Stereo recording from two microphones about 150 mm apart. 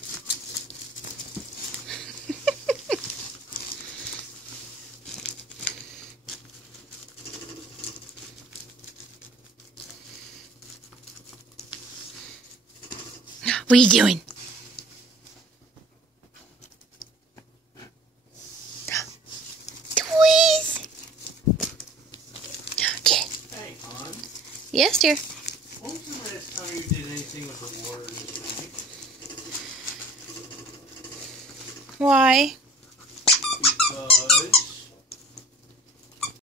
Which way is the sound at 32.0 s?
5° right (ahead or behind).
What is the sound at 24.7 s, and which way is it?
Speech, centre (ahead or behind).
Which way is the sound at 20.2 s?
Centre (ahead or behind).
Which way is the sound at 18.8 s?
20° left (ahead or behind).